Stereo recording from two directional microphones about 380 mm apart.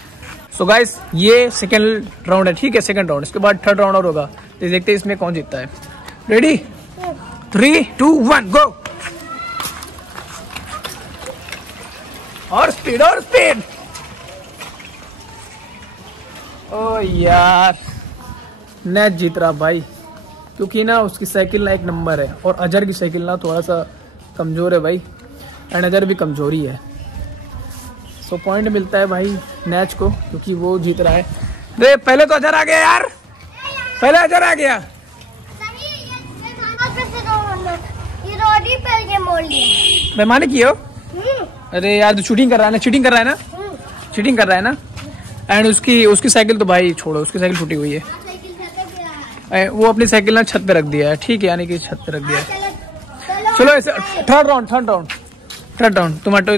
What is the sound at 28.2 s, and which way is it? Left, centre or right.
A man's voice, centre.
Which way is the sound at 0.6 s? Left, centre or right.
Centre.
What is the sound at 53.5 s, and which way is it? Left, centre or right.
Speech, centre.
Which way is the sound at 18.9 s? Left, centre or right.
Centre.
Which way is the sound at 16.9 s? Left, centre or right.
Centre.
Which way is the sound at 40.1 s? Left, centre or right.
Centre.